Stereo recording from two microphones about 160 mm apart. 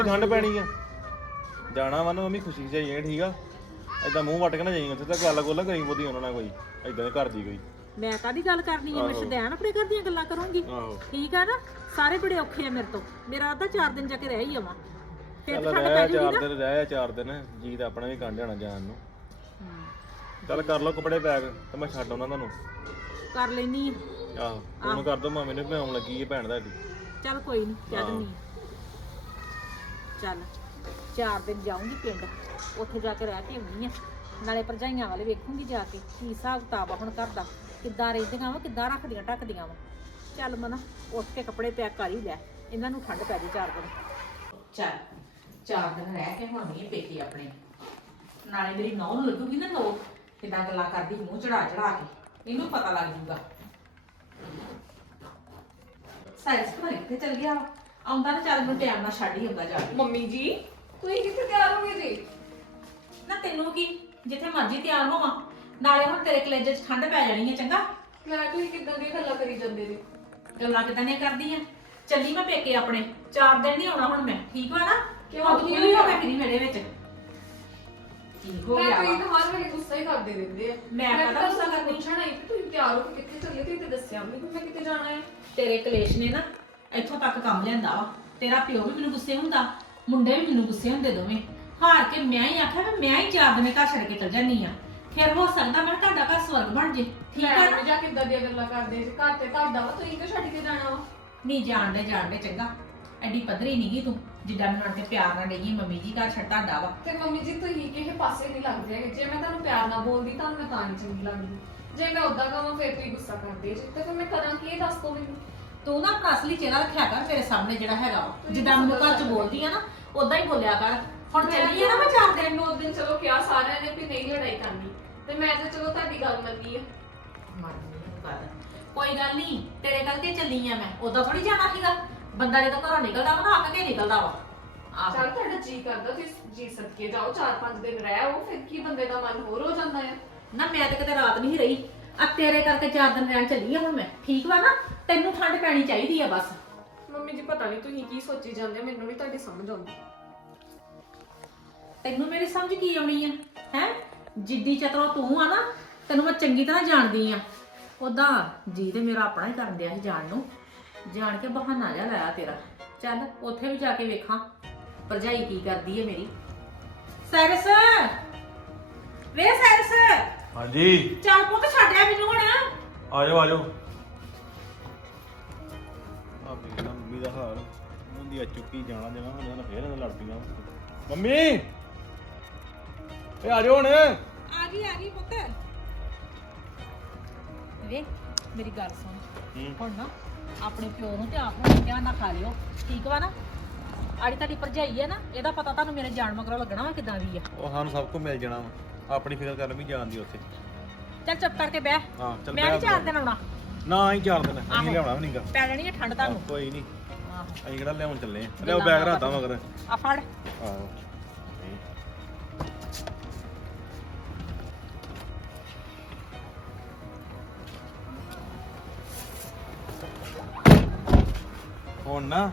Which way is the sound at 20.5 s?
Centre (ahead or behind).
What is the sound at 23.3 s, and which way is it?
A woman's voice, 20° left (ahead or behind).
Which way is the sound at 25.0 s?
Centre (ahead or behind).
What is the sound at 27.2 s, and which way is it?
Speech, 20° left (ahead or behind).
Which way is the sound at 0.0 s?
5° left (ahead or behind).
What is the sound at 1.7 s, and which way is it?
A man's voice, centre (ahead or behind).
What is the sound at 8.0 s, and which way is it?
A woman's voice, 20° left (ahead or behind).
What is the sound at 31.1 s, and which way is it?
A woman's voice, 15° left (ahead or behind).